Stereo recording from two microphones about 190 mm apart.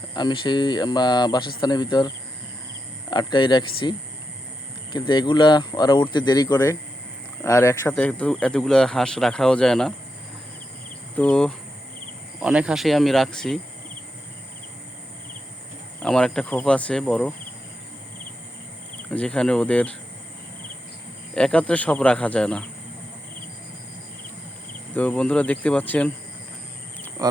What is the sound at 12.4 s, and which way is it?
Speech, 5° right (ahead or behind).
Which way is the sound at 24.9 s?
5° left (ahead or behind).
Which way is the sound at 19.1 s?
5° left (ahead or behind).